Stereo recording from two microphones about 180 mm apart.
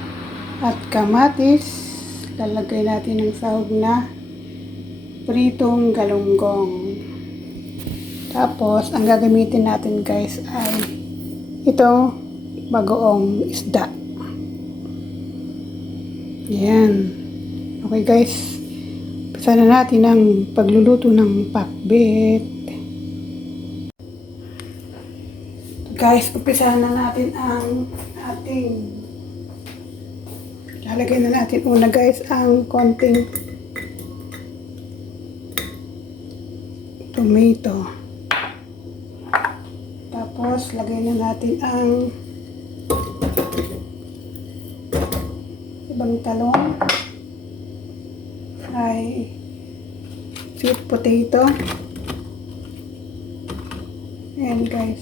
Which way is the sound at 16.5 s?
5° right (ahead or behind).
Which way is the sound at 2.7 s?
10° right (ahead or behind).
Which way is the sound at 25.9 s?
35° left (ahead or behind).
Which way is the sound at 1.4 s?
5° left (ahead or behind).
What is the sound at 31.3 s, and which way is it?
A woman's voice, 50° left (ahead or behind).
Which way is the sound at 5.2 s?
10° right (ahead or behind).